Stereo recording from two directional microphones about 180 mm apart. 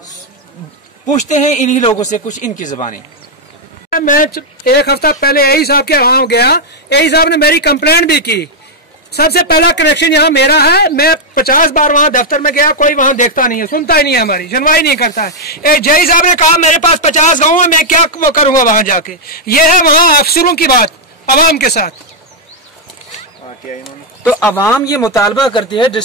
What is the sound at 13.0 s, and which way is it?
A man's voice, 45° left (ahead or behind).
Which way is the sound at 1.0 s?
40° left (ahead or behind).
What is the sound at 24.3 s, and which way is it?
Speech, 10° left (ahead or behind).